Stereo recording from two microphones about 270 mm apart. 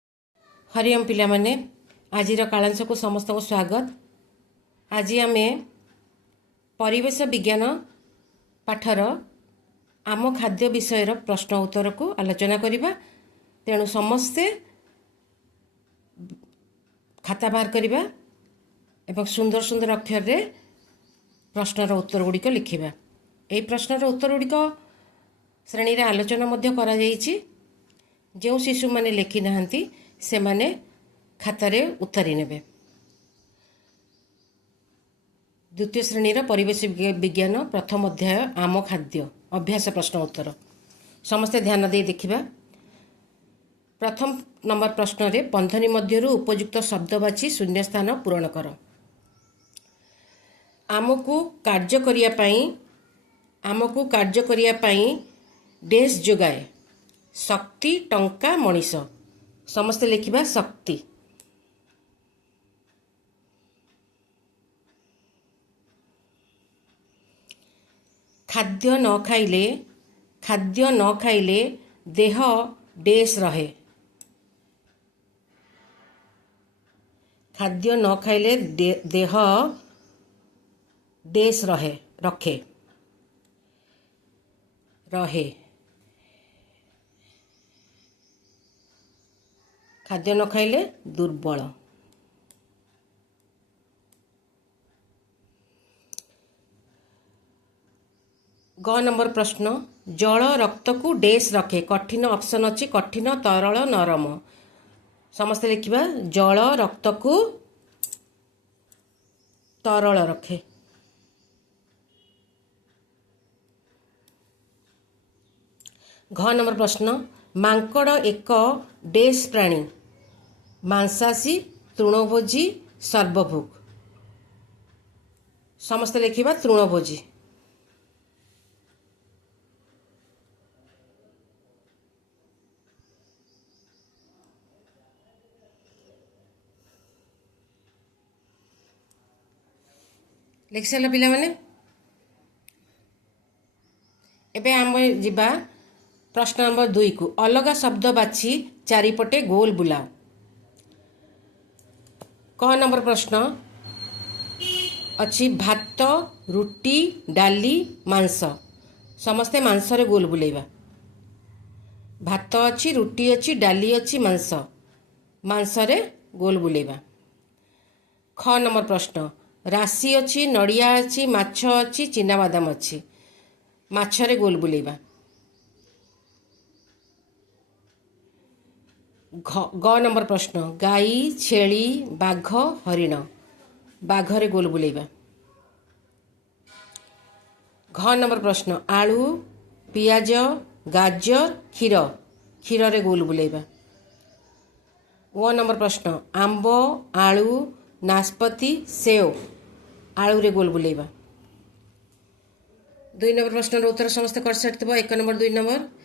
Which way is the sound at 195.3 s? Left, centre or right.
Left.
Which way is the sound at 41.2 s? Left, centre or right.
Left.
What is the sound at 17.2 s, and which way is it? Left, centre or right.
A woman's voice, left.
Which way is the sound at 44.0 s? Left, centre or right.
Left.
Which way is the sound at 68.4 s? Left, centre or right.
Left.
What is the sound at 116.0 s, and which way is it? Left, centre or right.
Speech, left.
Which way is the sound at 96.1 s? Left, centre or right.
Left.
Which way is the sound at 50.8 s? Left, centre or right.
Left.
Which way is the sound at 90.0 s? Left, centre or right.
Left.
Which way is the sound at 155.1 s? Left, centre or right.
Left.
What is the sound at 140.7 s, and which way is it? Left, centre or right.
A woman's voice, left.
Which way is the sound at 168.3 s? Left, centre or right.
Left.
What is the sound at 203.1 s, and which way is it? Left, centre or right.
Speech, left.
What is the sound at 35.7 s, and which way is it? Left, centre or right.
A woman's voice, left.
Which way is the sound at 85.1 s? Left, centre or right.
Left.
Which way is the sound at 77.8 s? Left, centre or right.
Left.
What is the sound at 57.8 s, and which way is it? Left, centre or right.
Speech, left.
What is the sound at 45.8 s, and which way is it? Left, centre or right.
Speech, left.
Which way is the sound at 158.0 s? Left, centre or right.
Left.